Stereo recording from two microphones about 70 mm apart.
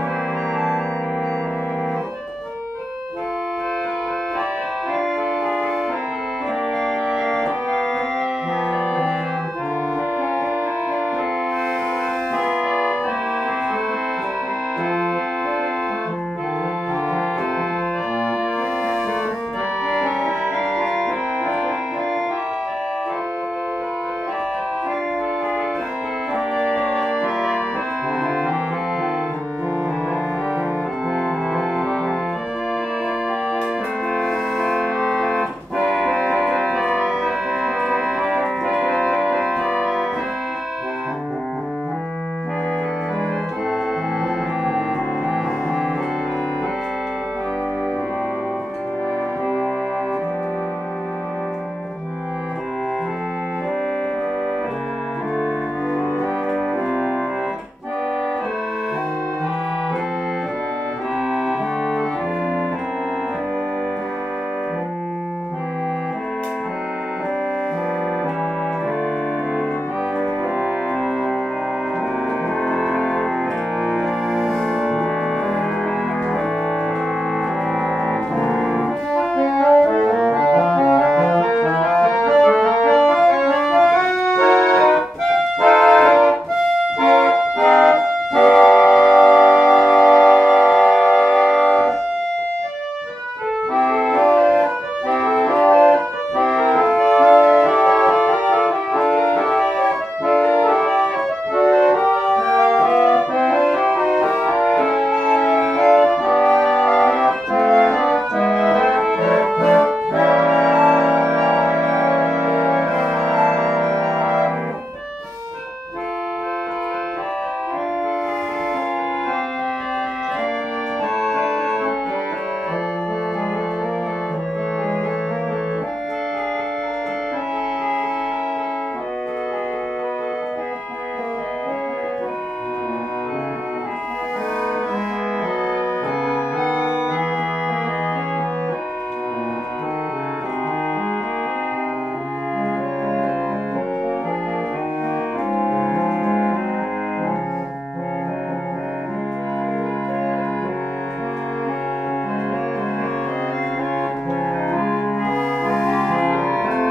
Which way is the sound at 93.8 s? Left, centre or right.
Centre.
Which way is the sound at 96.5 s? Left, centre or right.
Centre.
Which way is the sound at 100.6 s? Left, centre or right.
Centre.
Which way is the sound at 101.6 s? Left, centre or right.
Centre.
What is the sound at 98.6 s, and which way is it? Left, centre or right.
Music, centre.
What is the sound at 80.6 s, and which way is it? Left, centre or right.
Music, centre.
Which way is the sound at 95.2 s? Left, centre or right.
Centre.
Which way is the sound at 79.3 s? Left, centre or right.
Centre.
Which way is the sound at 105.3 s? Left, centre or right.
Centre.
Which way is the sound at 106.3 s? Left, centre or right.
Centre.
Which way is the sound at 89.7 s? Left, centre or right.
Centre.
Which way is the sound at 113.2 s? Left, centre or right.
Centre.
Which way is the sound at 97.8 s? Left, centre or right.
Centre.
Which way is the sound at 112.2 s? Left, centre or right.
Centre.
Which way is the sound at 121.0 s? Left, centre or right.
Centre.